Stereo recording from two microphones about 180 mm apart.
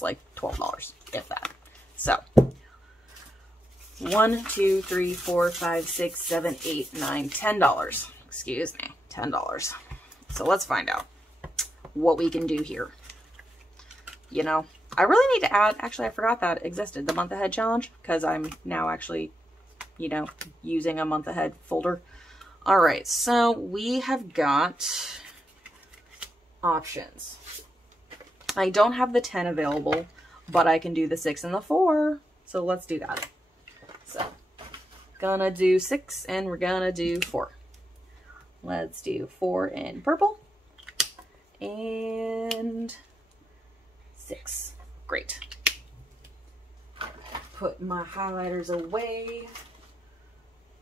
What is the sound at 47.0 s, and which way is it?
Speech, 25° right (ahead or behind).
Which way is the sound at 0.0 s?
10° left (ahead or behind).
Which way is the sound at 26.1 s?
15° right (ahead or behind).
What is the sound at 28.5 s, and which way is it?
Speech, centre (ahead or behind).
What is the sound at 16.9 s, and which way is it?
Speech, 5° left (ahead or behind).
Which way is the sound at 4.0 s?
5° left (ahead or behind).